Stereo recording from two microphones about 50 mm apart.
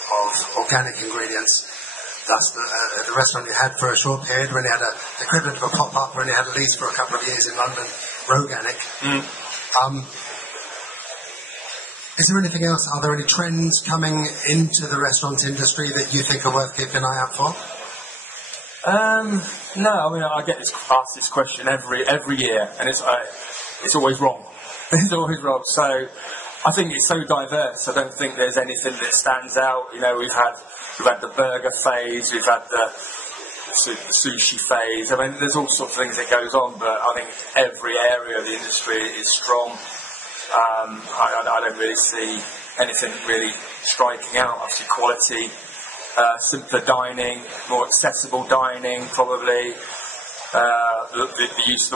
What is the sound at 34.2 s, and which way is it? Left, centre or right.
Speech, left.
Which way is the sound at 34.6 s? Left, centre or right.
Left.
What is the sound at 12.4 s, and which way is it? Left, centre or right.
A man's voice, left.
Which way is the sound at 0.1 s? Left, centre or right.
Left.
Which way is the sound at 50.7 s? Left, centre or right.
Centre.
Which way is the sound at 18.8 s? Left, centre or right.
Left.